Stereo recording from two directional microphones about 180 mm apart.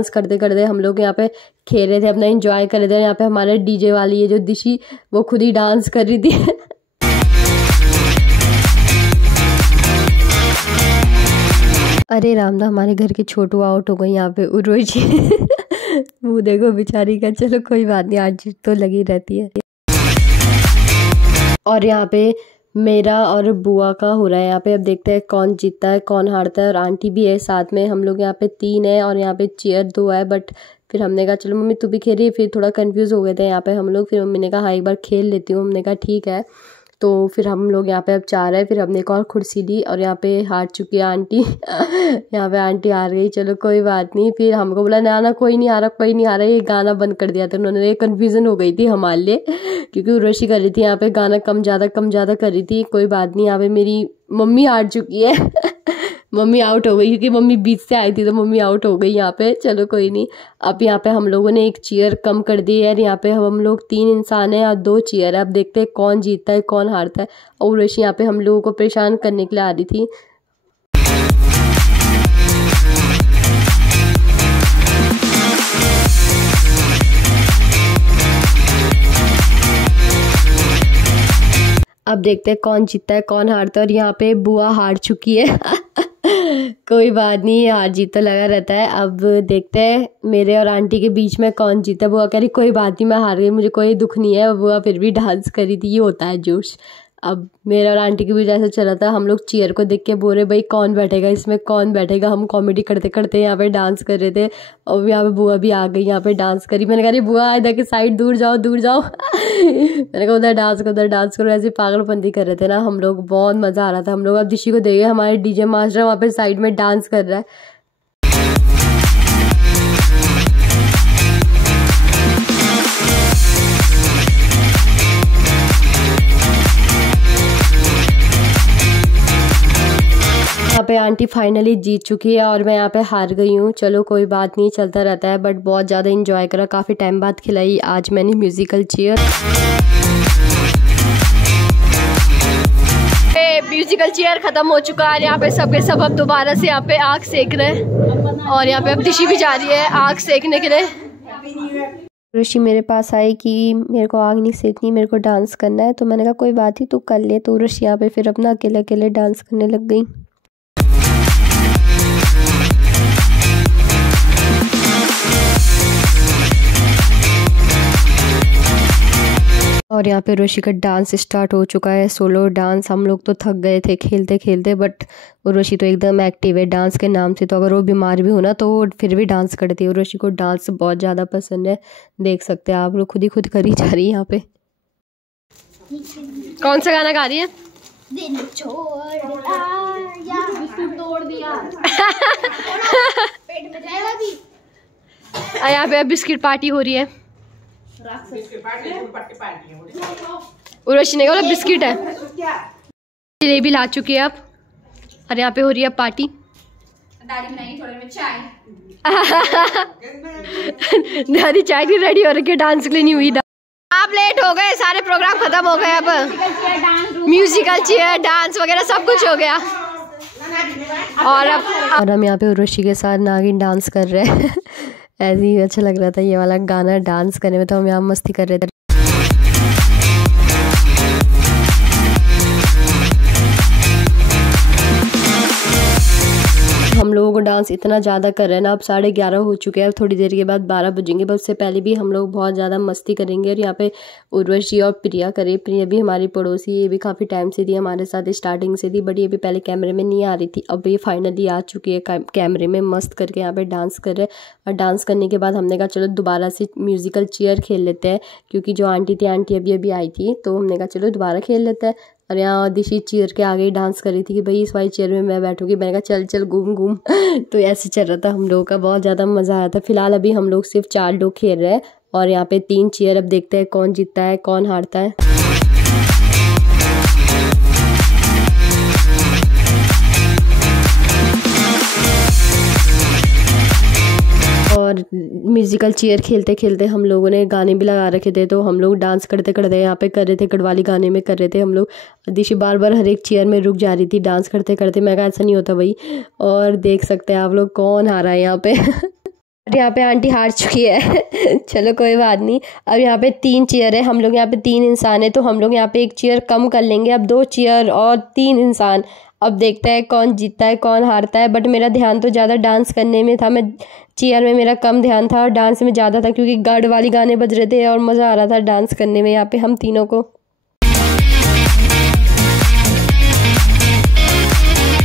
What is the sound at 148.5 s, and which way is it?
A woman's voice, centre (ahead or behind).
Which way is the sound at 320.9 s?
Centre (ahead or behind).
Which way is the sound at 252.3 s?
45° left (ahead or behind).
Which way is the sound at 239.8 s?
45° left (ahead or behind).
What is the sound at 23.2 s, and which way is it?
Speech, 35° left (ahead or behind).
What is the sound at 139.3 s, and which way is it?
Music, centre (ahead or behind).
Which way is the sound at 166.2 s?
Centre (ahead or behind).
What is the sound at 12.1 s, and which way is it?
A woman's voice, 45° left (ahead or behind).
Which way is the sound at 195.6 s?
5° right (ahead or behind).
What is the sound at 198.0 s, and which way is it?
A woman's voice, 40° left (ahead or behind).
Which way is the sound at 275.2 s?
Centre (ahead or behind).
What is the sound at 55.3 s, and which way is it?
Speech, 45° left (ahead or behind).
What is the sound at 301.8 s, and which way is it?
A woman's voice, 45° left (ahead or behind).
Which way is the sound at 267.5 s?
45° left (ahead or behind).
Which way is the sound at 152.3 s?
45° left (ahead or behind).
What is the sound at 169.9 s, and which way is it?
Speech, 45° left (ahead or behind).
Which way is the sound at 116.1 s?
25° left (ahead or behind).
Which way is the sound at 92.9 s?
30° left (ahead or behind).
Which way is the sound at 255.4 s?
30° left (ahead or behind).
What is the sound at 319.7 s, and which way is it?
Speech, 35° left (ahead or behind).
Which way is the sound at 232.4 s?
Centre (ahead or behind).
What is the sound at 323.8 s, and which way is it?
Music, centre (ahead or behind).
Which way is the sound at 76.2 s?
Centre (ahead or behind).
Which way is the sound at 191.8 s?
5° right (ahead or behind).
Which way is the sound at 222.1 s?
45° left (ahead or behind).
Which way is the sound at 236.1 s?
Centre (ahead or behind).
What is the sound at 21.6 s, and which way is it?
A woman's voice, 45° left (ahead or behind).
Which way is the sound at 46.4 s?
25° left (ahead or behind).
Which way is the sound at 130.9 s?
35° left (ahead or behind).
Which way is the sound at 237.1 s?
35° left (ahead or behind).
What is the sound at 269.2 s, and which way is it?
Speech, 30° left (ahead or behind).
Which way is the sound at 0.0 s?
25° left (ahead or behind).